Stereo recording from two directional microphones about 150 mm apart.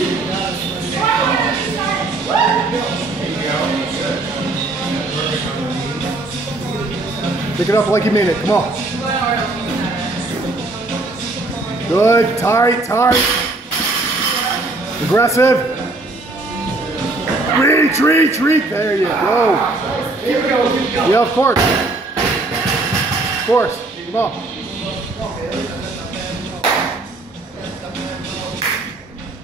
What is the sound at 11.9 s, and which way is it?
Speech, 20° left (ahead or behind).